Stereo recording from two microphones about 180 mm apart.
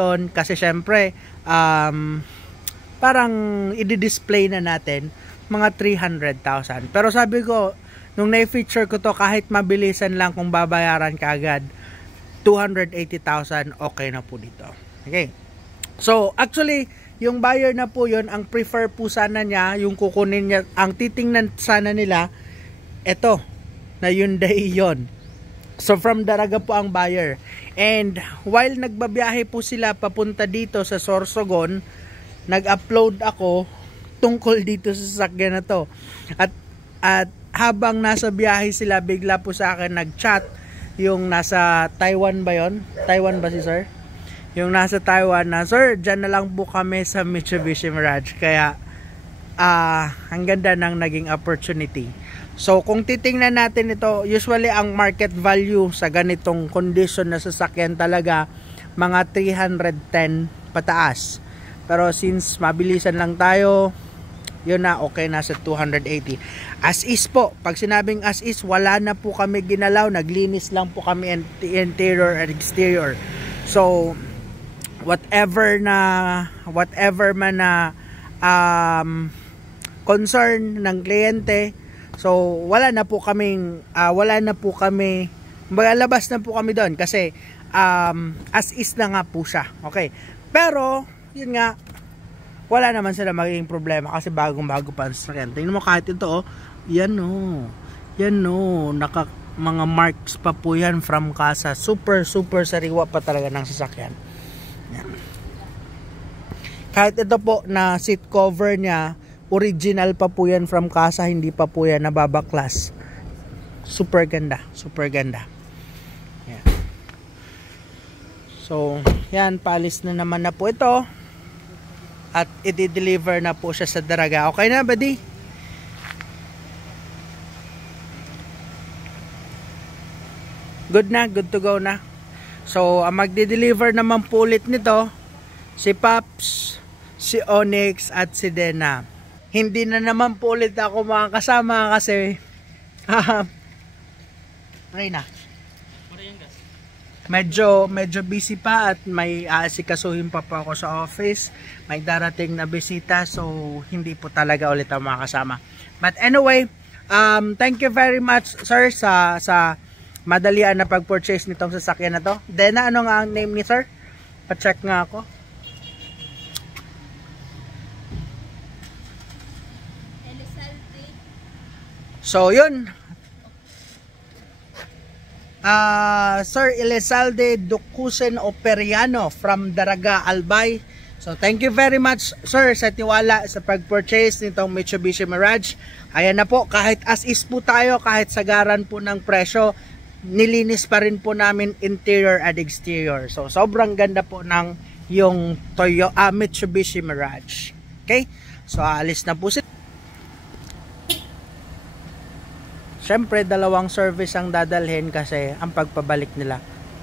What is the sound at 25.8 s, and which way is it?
A man's voice, 15° left (ahead or behind).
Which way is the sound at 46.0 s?
10° left (ahead or behind).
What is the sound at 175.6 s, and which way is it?
Speech, 5° left (ahead or behind).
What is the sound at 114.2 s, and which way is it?
A man's voice, 10° left (ahead or behind).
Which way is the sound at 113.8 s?
25° left (ahead or behind).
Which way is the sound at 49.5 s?
15° left (ahead or behind).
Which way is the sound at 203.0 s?
10° left (ahead or behind).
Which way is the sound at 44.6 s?
10° left (ahead or behind).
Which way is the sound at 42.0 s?
10° right (ahead or behind).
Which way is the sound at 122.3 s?
Centre (ahead or behind).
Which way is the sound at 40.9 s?
20° left (ahead or behind).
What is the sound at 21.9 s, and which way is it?
Speech, 5° right (ahead or behind).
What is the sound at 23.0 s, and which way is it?
A man's voice, 10° right (ahead or behind).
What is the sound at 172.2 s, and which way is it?
Speech, 5° left (ahead or behind).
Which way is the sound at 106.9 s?
10° left (ahead or behind).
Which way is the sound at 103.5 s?
5° right (ahead or behind).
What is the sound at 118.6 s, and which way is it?
Speech, 30° left (ahead or behind).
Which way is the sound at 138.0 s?
10° left (ahead or behind).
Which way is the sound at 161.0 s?
10° left (ahead or behind).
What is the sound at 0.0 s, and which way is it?
A man's voice, 5° left (ahead or behind).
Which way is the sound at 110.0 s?
15° left (ahead or behind).